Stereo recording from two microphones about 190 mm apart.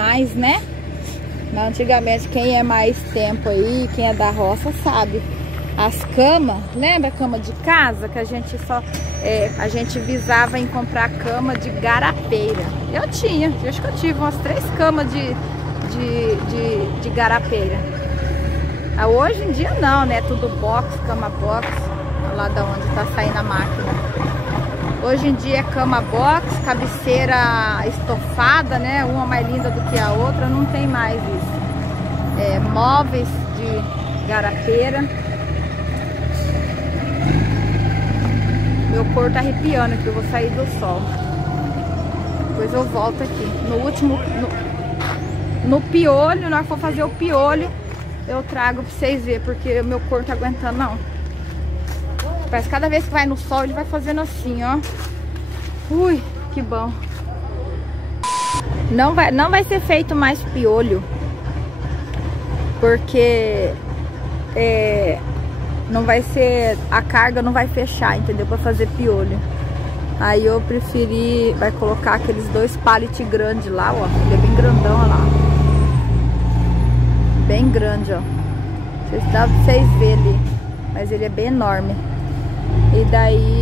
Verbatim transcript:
mais, né? Antigamente, quem é mais tempo aí, quem é da roça, sabe. As camas, lembra a cama de casa? Que a gente só, é, a gente visava em comprar cama de garapeira. Eu tinha, eu acho que eu tive umas três camas de, de, de, de garapeira. Hoje em dia não, né? Tudo box, cama box. Olha lá da onde tá saindo a máquina. Hoje em dia é cama box, cabeceira estofada, né? Uma mais linda do que a outra, não tem mais isso. É, móveis de garapeira. Meu corpo tá arrepiando aqui, eu vou sair do sol. Depois eu volto aqui. No último, no, no piolho, nós for fazer o piolho, eu trago pra vocês verem, porque o meu corpo tá aguentando não. Parece que cada vez que vai no sol, ele vai fazendo assim, ó. Ui, que bom. Não vai, não vai ser feito mais piolho, porque é, não vai ser, a carga não vai fechar, entendeu? Pra fazer piolho. Aí eu preferi, vai colocar aqueles dois pallets grandes lá, ó. Ele é bem grandão, ó lá. Bem grande, ó. Dá pra vocês verem ali. Mas ele é bem enorme. E daí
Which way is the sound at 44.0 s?
40° right (ahead or behind).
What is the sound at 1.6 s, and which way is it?
Speech, 35° right (ahead or behind).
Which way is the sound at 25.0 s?
5° right (ahead or behind).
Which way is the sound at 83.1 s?
20° left (ahead or behind).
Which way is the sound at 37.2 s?
55° right (ahead or behind).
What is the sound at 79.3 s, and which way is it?
Speech, 10° left (ahead or behind).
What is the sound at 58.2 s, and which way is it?
Speech, centre (ahead or behind).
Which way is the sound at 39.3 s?
Centre (ahead or behind).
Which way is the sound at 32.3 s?
Centre (ahead or behind).